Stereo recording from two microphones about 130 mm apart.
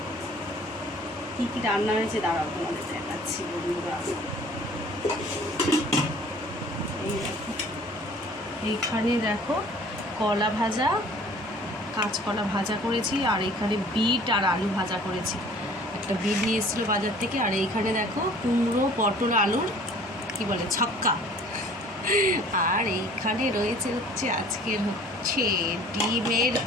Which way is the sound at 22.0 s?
90° right.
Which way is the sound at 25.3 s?
90° right.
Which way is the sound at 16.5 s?
90° right.